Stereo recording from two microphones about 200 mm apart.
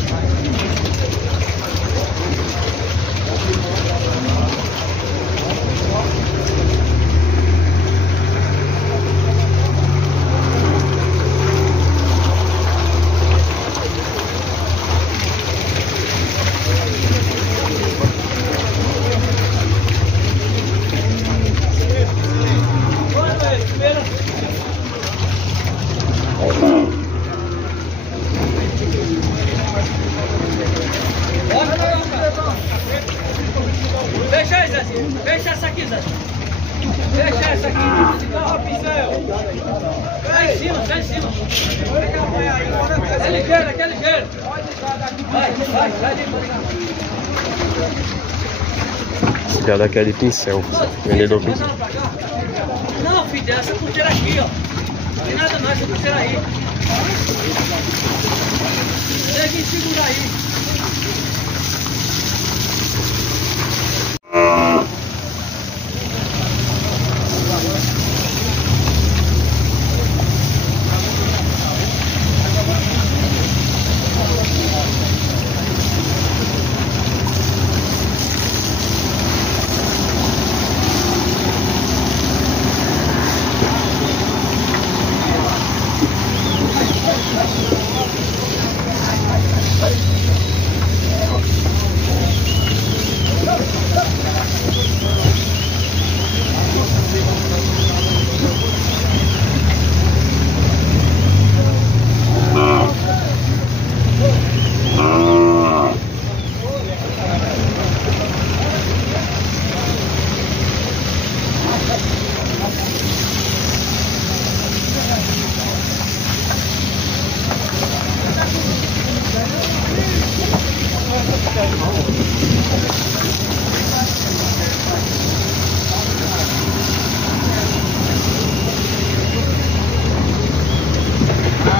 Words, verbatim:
Fecha aí, Zezinho. Fecha essa aqui, Zezinho. Fecha essa aqui. Dá o pincel. Sai em cima, sai em cima. É ligeiro, aqui é ligeiro. Vai, vai, vai ali. Cuidado aqui é de pincel. Vendedor pincel. Não, filho, essa pulseira aqui, ó. Não tem nada mais, essa pulseira aí. Tem que segurar aí.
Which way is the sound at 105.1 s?
35° right (ahead or behind).